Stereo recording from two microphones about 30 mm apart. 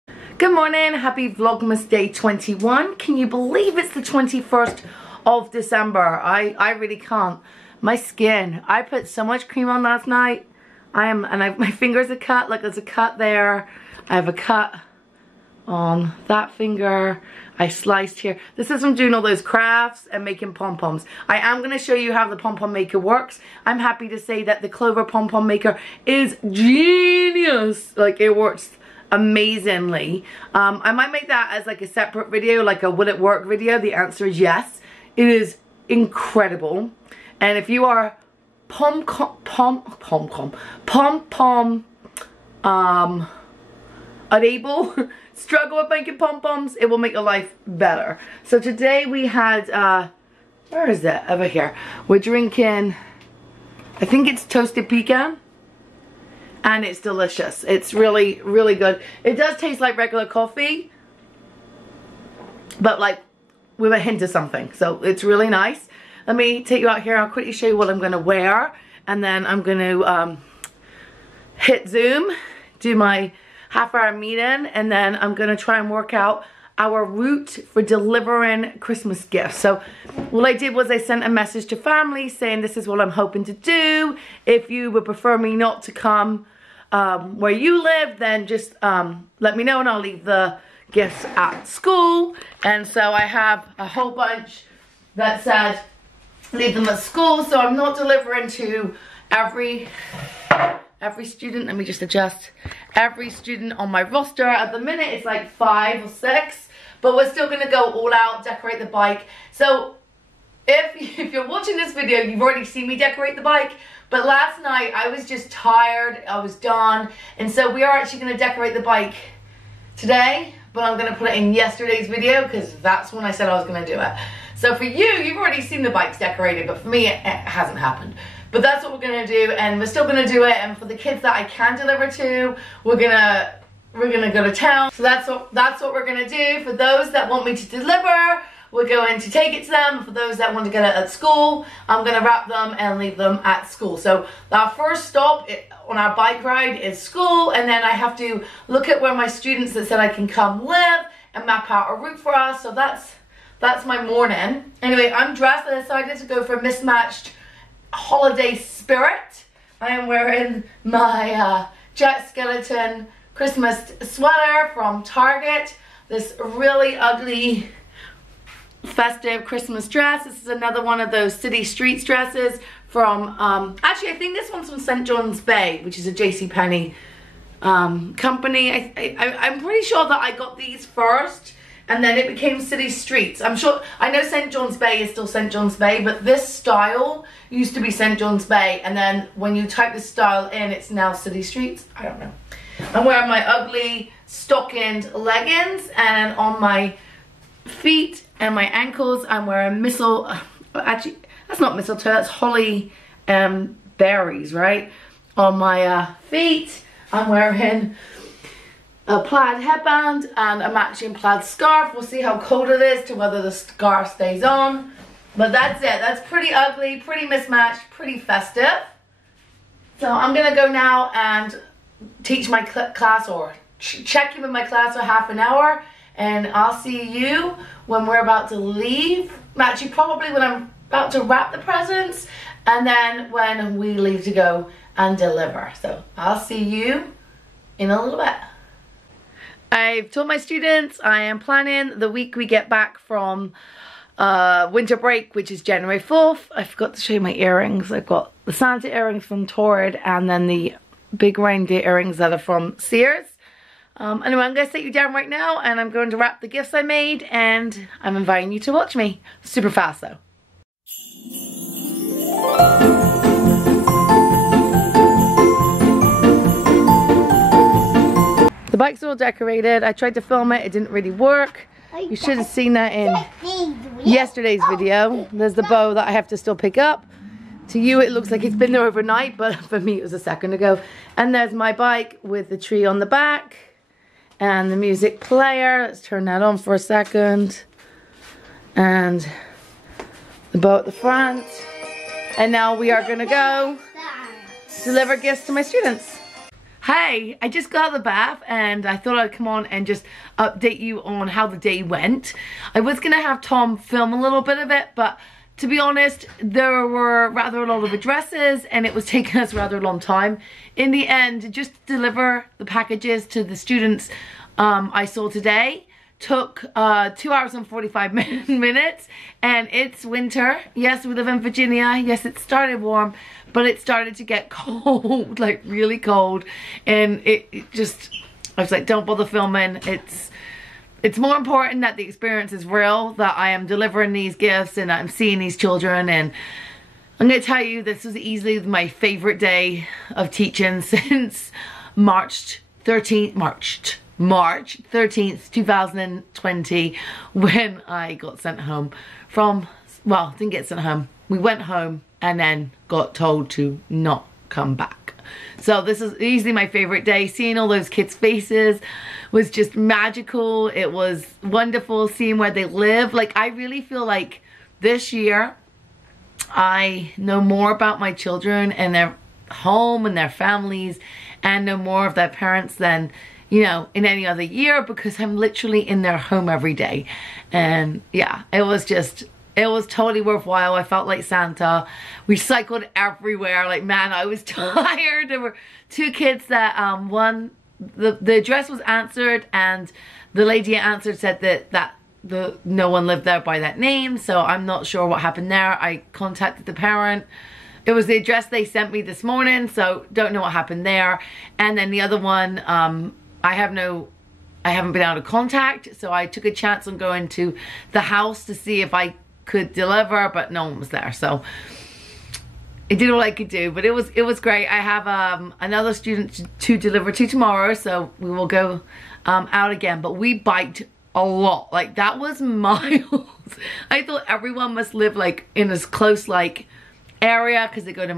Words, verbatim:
Good morning, happy Vlogmas day twenty-one. Can you believe it's the twenty-first of December? I, I really can't. My skin, I put so much cream on last night. I am, and I, my fingers are cut, like there's a cut there. I have a cut on that finger. I sliced here. This is from doing all those crafts and making pom-poms. I am going to show you how the pom-pom maker works. I'm happy to say that the Clover pom-pom maker is genius. Like, it works amazingly. Um, I might make that as like a separate video, like a will it work video. The answer is yes. It is incredible. And if you are pom pom pom pom pom pom pom um unable, struggle with making pom poms, it will make your life better. So today we had uh where is it? Over here. We're drinking, I think it's toasted pecan. And it's delicious. It's really, really good. It does taste like regular coffee, but like with a hint of something. So it's really nice. Let me take you out here. I'll quickly show you what I'm going to wear. And then I'm going to um, hit Zoom, do my half hour meeting, and then I'm going to try and work out our route for delivering Christmas gifts. So what I did was I sent a message to family saying this is what I'm hoping to do. If you would prefer me not to come um, where you live, then just um, let me know and I'll leave the gifts at school. And so I have a whole bunch that said leave them at school, so I'm not delivering to every every student. Let me just adjust. Every student on my roster. At the minute it's like five or six, but we're still gonna go all out, decorate the bike. So if, if you're watching this video, you've already seen me decorate the bike, but last night I was just tired, I was done, and so we are actually gonna decorate the bike today, but I'm gonna put it in yesterday's video because that's when I said I was gonna do it. So for you, you've already seen the bikes decorated, but for me, it, it hasn't happened. But that's what we're gonna do, and we're still gonna do it. And for the kids that I can deliver to, we're gonna we're gonna go to town. So that's what that's what we're gonna do. For those that want me to deliver, we're going to take it to them. And for those that want to get it at school, I'm gonna wrap them and leave them at school. So our first stop on our bike ride is school, and then I have to look at where my students that said I can come live and map out a route for us. So that's that's my morning. Anyway, I'm dressed. I decided to go for a mismatched holiday spirit. I am wearing my uh, Jet Skeleton Christmas sweater from Target. This really ugly festive Christmas dress. This is another one of those city streets dresses from, um, actually I think this one's from Saint John's Bay, which is a JCPenney um, company. I, I, I'm pretty sure that I got these first, and then it became City Streets. I'm sure, I know Saint John's Bay is still Saint John's Bay, but this style used to be Saint John's Bay, and then when you type this style in, it's now City Streets. I don't know. I'm wearing my ugly stockinged leggings, and on my feet and my ankles, I'm wearing mistle, actually, that's not mistletoe, that's holly um, berries, right? On my uh, feet, I'm wearing a plaid headband and a matching plaid scarf. We'll see how cold it is to whether the scarf stays on. But that's it. That's pretty ugly, pretty mismatched, pretty festive. So I'm gonna go now and teach my cl class or ch check in with my class for half an hour, and I'll see you when we're about to leave. Actually, probably when I'm about to wrap the presents, and then when we leave to go and deliver. So I'll see you in a little bit. I've told my students I am planning the week we get back from uh, winter break, which is January fourth. I forgot to show you my earrings. I've got the Santa earrings from Torrid and then the big reindeer earrings that are from Sears. Um, anyway, I'm going to set you down right now and I'm going to wrap the gifts I made, and I'm inviting you to watch me. Super fast though. The bike's all decorated. I tried to film it, it didn't really work. You should have seen that in yesterday's video. There's the bow that I have to still pick up. To you it looks like it's been there overnight, but for me it was a second ago. And there's my bike with the tree on the back and the music player. Let's turn that on for a second. And the bow at the front. And now we are gonna go deliver gifts to my students. Hey, I just got out of the bath and I thought I'd come on and just update you on how the day went. I was gonna have Tom film a little bit of it, but to be honest, there were rather a lot of addresses and it was taking us rather a long time. In the end, just to deliver the packages to the students um, I saw today took uh, two hours and forty-five minutes, and it's winter. Yes, we live in Virginia. Yes, it started warm, but it started to get cold, like really cold, and it, it just, I was like, don't bother filming. It's it's more important that the experience is real, that I am delivering these gifts and I'm seeing these children. And I'm gonna tell you, this was easily my favorite day of teaching since March thirteenth, March. March thirteenth, two thousand twenty, when I got sent home from, well, didn't get sent home. We went home and then got told to not come back. So this is easily my favorite day. Seeing all those kids' faces was just magical. It was wonderful seeing where they live. Like, I really feel like this year I know more about my children and their home and their families, and know more of their parents than, you know, in any other year, because I'm literally in their home every day. And yeah, it was just, it was totally worthwhile. I felt like Santa. We cycled everywhere. Like, man, I was tired. There were two kids that, um, one, the, the address was answered, and the lady answered said that, that the no one lived there by that name. So I'm not sure what happened there. I contacted the parent. It was the address they sent me this morning, so don't know what happened there. And then the other one, um, I have no, I haven't been able to contact, so I took a chance on going to the house to see if I could deliver, but no one was there. So I did all I could do, but it was it was great. I have um, another student to, to deliver to tomorrow, so we will go um, out again. But we biked a lot. Like, that was miles. I thought everyone must live like in this close like area, because they go to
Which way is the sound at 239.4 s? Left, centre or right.
Centre.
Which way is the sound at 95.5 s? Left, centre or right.
Left.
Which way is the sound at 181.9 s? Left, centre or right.
Left.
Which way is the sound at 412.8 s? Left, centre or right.
Centre.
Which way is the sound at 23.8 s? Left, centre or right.
Centre.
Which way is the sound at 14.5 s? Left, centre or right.
Left.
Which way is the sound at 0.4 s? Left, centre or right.
Centre.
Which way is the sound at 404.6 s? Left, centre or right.
Centre.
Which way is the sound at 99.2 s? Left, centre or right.
Centre.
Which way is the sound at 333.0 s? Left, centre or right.
Centre.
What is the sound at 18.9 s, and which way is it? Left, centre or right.
Speech, centre.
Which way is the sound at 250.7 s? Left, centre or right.
Left.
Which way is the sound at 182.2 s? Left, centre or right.
Centre.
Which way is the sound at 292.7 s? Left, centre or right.
Left.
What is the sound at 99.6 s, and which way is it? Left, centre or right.
Speech, centre.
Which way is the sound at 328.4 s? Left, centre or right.
Centre.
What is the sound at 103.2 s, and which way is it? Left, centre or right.
Speech, right.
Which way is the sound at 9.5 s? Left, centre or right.
Centre.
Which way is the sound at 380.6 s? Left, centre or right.
Centre.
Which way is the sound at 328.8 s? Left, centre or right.
Centre.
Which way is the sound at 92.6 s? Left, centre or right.
Right.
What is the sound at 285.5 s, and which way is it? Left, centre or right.
Speech, centre.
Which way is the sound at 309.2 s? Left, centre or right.
Centre.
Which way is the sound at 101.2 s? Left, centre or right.
Centre.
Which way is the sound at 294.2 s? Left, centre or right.
Centre.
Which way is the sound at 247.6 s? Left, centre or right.
Left.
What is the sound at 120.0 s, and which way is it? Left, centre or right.
Speech, centre.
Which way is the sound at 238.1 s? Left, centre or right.
Centre.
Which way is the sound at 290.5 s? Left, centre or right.
Centre.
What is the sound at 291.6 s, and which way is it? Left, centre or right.
Jingle bell, centre.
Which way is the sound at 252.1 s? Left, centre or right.
Centre.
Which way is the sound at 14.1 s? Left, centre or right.
Left.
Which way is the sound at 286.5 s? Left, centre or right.
Centre.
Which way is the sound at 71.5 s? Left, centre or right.
Centre.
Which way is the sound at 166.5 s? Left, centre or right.
Centre.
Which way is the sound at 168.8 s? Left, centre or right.
Centre.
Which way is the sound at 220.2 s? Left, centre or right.
Centre.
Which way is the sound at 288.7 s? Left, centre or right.
Centre.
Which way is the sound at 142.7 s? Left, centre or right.
Centre.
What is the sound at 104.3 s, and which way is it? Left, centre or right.
A woman's voice, centre.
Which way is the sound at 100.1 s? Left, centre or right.
Centre.